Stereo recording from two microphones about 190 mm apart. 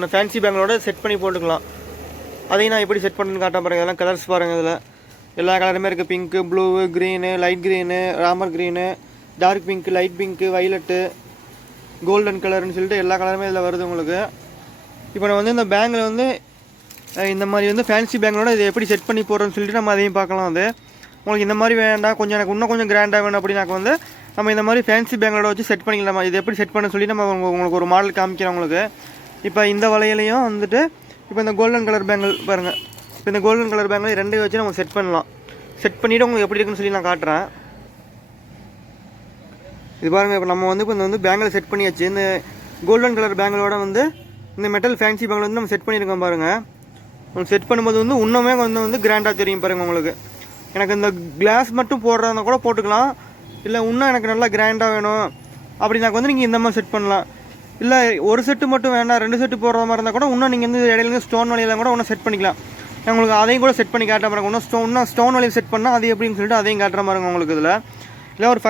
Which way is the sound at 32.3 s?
5° left (ahead or behind).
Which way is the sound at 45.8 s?
15° left (ahead or behind).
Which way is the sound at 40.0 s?
15° left (ahead or behind).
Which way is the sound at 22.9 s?
5° left (ahead or behind).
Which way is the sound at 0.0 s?
5° left (ahead or behind).